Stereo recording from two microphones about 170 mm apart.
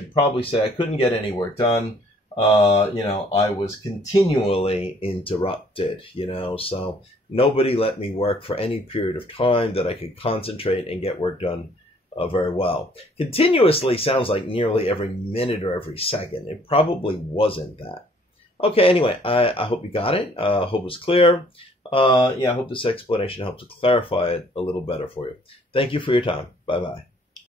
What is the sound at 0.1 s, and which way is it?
Speech, 30° left (ahead or behind).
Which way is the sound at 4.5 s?
35° left (ahead or behind).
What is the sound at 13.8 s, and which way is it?
Speech, 35° left (ahead or behind).